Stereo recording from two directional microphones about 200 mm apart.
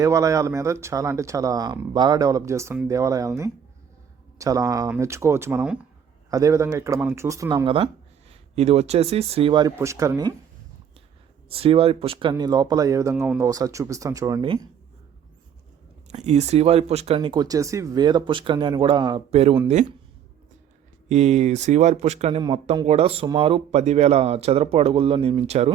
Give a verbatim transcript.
దేవాలయాల మీద చాలా అంటే చాలా బాగా డెవలప్ చేస్తుంది దేవాలయాలని, చాలా మెచ్చుకోవచ్చు మనం. అదేవిధంగా ఇక్కడ మనం చూస్తున్నాం కదా, ఇది వచ్చేసి శ్రీవారి పుష్కరిణి. శ్రీవారి పుష్కరిణి లోపల ఏ విధంగా ఉందో ఒకసారి చూపిస్తాను చూడండి. ఈ శ్రీవారి పుష్కరిణికి వచ్చేసి వేద పుష్కరిణి అని కూడా పేరు ఉంది. ఈ శ్రీవారి పుష్కరిణి మొత్తం కూడా సుమారు పదివేల చదరపు అడుగుల్లో నిర్మించారు.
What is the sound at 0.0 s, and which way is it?
Speech, 15° right (ahead or behind).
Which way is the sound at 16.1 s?
35° right (ahead or behind).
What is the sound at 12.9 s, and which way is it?
Speech, 15° right (ahead or behind).